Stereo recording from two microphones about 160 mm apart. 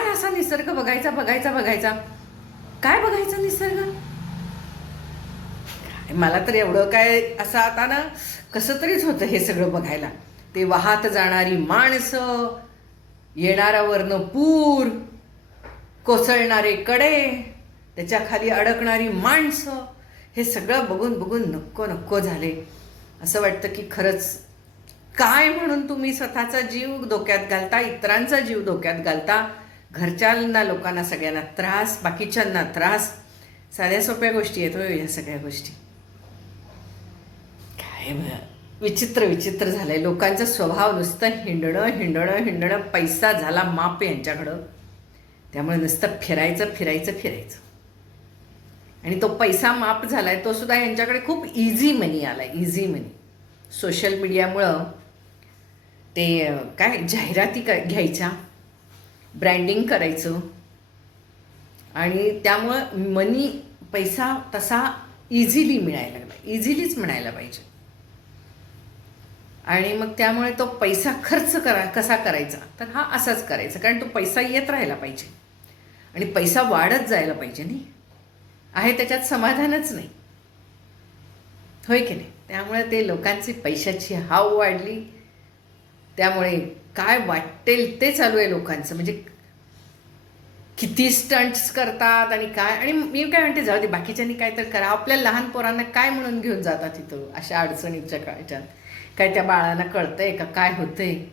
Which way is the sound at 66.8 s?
20° right (ahead or behind).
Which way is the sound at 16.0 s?
20° right (ahead or behind).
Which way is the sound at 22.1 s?
20° right (ahead or behind).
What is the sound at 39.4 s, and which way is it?
A woman's voice, 15° right (ahead or behind).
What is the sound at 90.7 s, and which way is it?
A woman's voice, 20° right (ahead or behind).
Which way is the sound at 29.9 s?
20° right (ahead or behind).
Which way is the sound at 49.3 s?
15° right (ahead or behind).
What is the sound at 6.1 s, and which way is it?
A woman's voice, 15° right (ahead or behind).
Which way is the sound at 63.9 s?
20° right (ahead or behind).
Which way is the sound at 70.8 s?
20° right (ahead or behind).